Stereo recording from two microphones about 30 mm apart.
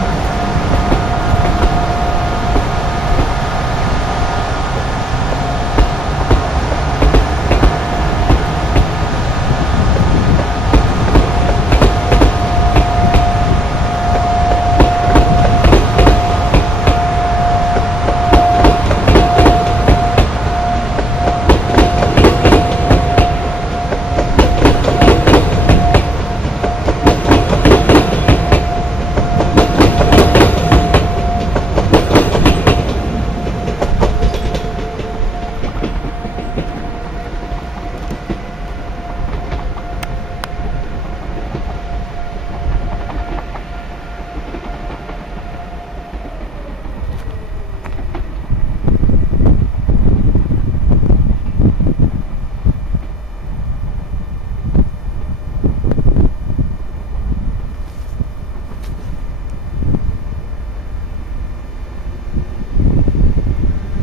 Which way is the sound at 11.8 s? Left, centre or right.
Left.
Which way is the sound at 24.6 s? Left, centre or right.
Left.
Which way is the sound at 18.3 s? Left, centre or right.
Left.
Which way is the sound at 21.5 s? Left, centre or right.
Left.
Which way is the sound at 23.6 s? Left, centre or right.
Centre.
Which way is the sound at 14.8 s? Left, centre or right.
Left.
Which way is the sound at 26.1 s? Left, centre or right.
Centre.